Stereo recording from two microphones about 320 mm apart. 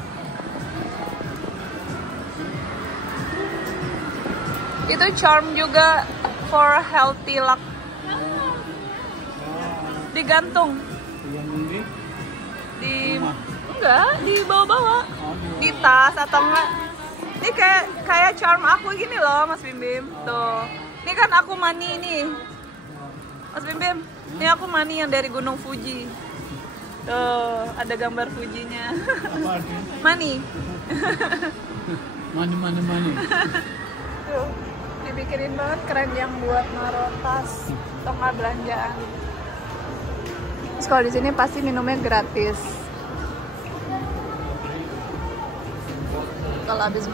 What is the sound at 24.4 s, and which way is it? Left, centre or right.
A woman's voice, centre.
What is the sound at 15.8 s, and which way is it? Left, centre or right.
A woman's voice, centre.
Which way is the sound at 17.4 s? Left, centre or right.
Centre.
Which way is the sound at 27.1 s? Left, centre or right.
Centre.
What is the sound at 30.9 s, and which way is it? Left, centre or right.
Speech, centre.